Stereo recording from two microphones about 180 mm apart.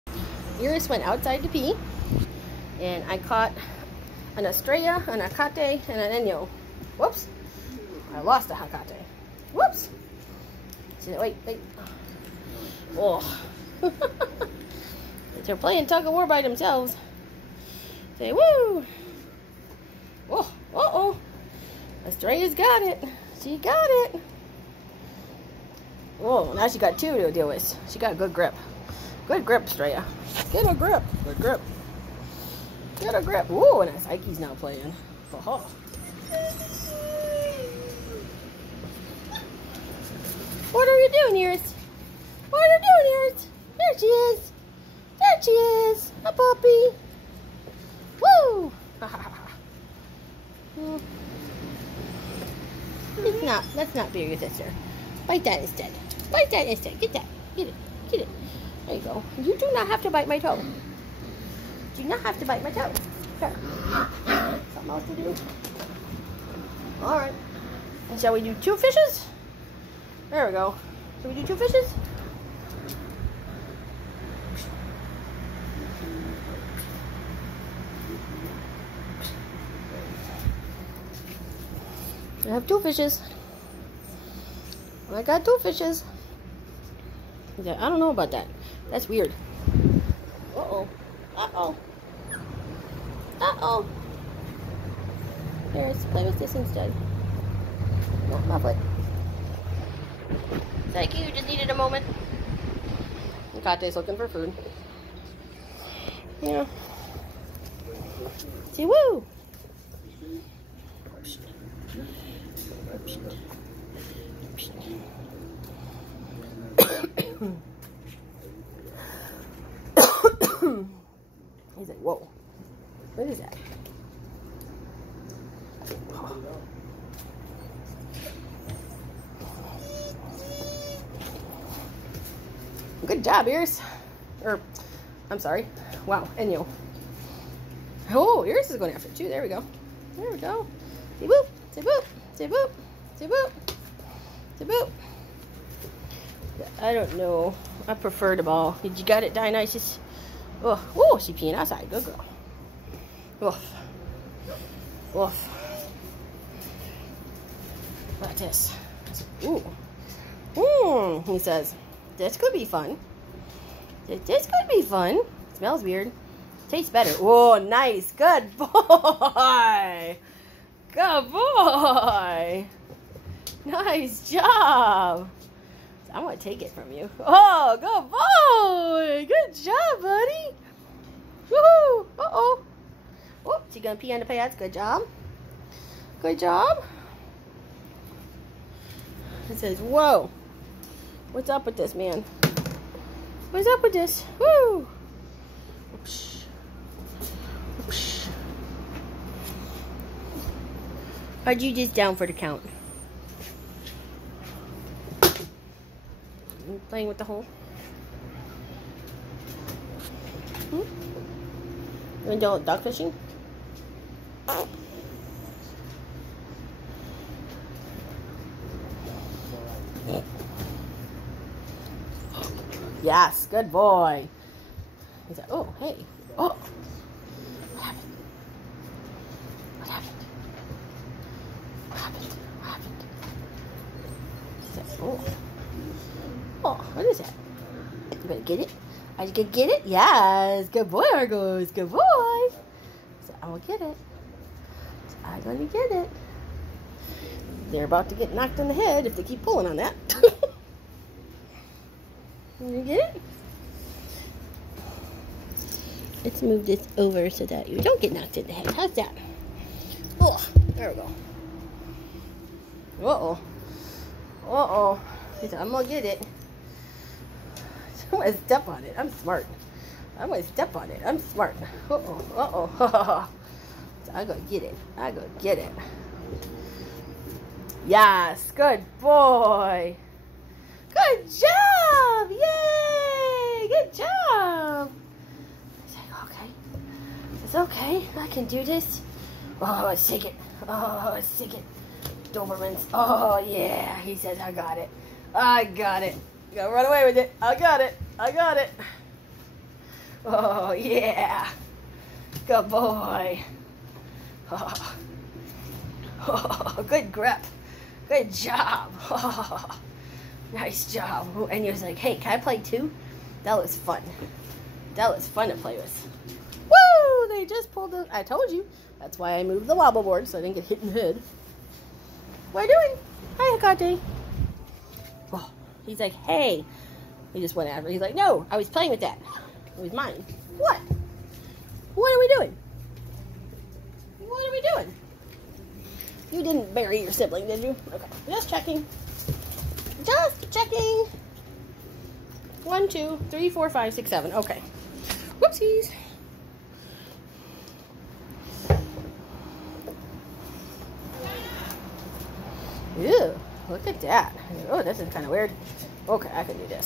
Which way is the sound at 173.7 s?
10° right (ahead or behind).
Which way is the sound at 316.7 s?
25° left (ahead or behind).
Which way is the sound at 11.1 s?
10° left (ahead or behind).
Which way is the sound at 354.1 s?
10° left (ahead or behind).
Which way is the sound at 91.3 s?
35° right (ahead or behind).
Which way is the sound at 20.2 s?
45° left (ahead or behind).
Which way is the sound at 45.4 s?
20° left (ahead or behind).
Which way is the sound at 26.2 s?
20° left (ahead or behind).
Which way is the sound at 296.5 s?
5° left (ahead or behind).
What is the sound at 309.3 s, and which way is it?
A woman's voice, centre (ahead or behind).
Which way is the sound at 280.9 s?
5° right (ahead or behind).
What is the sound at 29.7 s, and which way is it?
Speech, 10° right (ahead or behind).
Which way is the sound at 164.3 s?
10° right (ahead or behind).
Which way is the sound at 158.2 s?
20° right (ahead or behind).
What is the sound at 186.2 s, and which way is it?
A woman's voice, 5° right (ahead or behind).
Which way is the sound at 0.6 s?
Centre (ahead or behind).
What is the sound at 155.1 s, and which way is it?
Speech, 15° right (ahead or behind).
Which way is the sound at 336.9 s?
10° left (ahead or behind).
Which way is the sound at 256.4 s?
55° left (ahead or behind).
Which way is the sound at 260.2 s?
50° left (ahead or behind).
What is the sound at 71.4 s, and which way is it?
Speech, 10° right (ahead or behind).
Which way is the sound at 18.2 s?
40° left (ahead or behind).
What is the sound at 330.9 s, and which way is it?
Dog, 35° right (ahead or behind).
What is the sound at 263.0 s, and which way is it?
Speech, centre (ahead or behind).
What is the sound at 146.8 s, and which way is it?
Speech, 10° right (ahead or behind).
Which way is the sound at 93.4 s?
25° right (ahead or behind).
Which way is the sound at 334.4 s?
25° right (ahead or behind).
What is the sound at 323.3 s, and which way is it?
Speech, 10° right (ahead or behind).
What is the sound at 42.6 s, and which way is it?
A child's voice, 20° left (ahead or behind).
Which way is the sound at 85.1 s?
25° left (ahead or behind).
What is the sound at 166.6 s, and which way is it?
A woman's voice, 10° right (ahead or behind).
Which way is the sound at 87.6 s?
30° left (ahead or behind).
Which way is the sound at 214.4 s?
20° left (ahead or behind).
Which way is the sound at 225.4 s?
15° left (ahead or behind).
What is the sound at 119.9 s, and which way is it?
Cough, 20° left (ahead or behind).